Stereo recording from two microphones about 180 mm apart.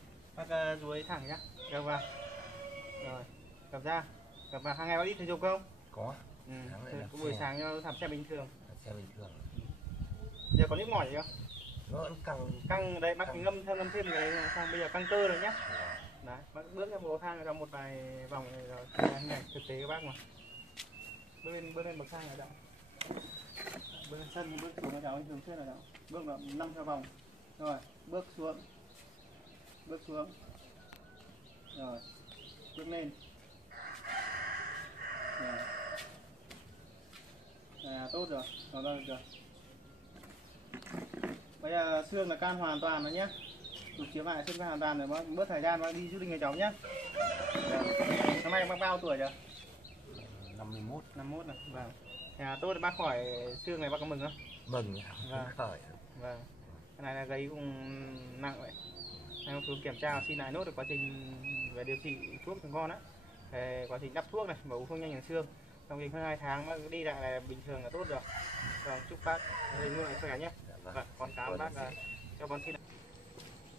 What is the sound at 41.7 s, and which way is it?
Speech, 20° right (ahead or behind).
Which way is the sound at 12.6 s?
10° right (ahead or behind).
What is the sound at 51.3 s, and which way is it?
Speech, 5° right (ahead or behind).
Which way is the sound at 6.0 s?
5° left (ahead or behind).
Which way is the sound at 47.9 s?
5° left (ahead or behind).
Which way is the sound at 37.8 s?
25° right (ahead or behind).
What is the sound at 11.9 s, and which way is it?
Speech, 5° left (ahead or behind).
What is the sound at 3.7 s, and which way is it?
Speech, 15° right (ahead or behind).